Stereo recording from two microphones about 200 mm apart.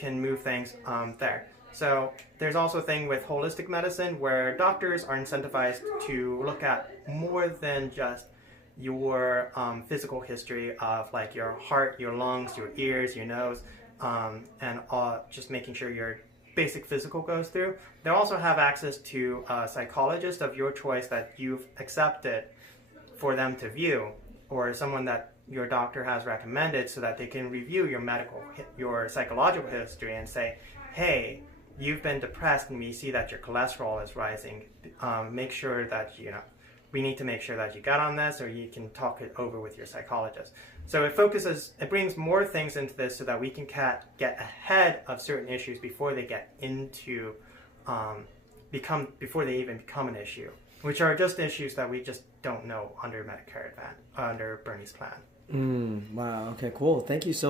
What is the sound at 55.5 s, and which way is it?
Speech, 30° right (ahead or behind).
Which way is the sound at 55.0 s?
10° right (ahead or behind).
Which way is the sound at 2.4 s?
10° right (ahead or behind).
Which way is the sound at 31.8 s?
10° right (ahead or behind).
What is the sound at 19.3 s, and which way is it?
Speech, 10° right (ahead or behind).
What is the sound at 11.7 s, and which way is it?
Speech, 10° right (ahead or behind).